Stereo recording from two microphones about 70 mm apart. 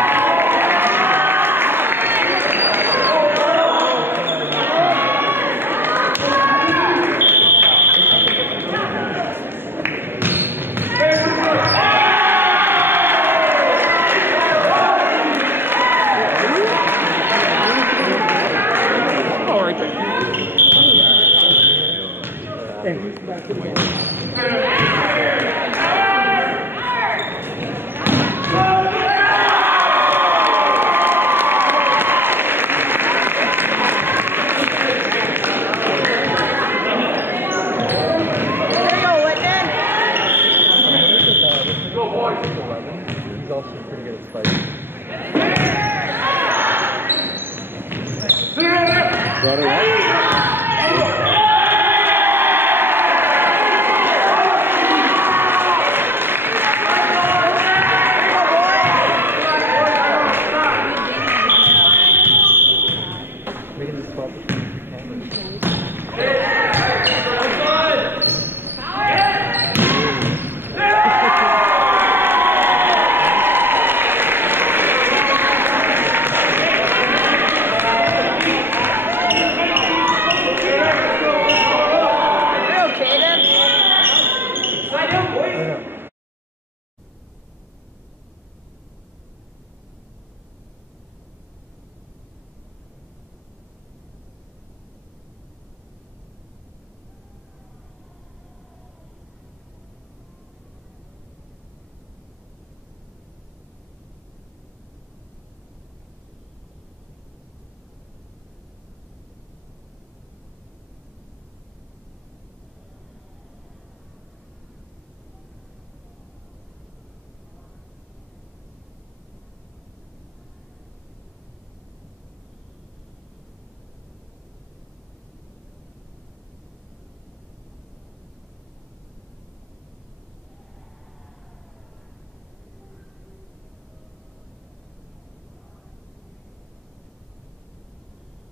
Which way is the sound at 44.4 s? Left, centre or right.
Right.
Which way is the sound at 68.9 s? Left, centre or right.
Right.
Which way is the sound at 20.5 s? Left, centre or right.
Right.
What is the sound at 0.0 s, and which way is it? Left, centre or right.
Applause, right.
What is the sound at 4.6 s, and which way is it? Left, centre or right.
Crowd, right.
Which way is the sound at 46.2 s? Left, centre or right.
Right.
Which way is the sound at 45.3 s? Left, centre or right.
Right.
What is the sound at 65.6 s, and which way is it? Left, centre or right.
Basketball bounce, right.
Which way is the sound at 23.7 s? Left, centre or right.
Right.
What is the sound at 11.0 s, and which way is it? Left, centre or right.
Basketball bounce, right.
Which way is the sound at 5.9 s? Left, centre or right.
Right.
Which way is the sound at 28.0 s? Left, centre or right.
Right.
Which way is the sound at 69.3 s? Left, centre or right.
Right.